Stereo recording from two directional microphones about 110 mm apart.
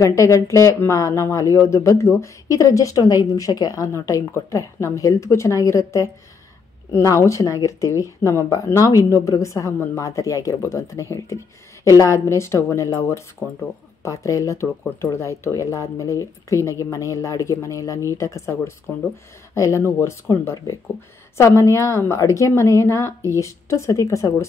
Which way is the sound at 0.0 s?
30° left (ahead or behind).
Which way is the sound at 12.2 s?
25° left (ahead or behind).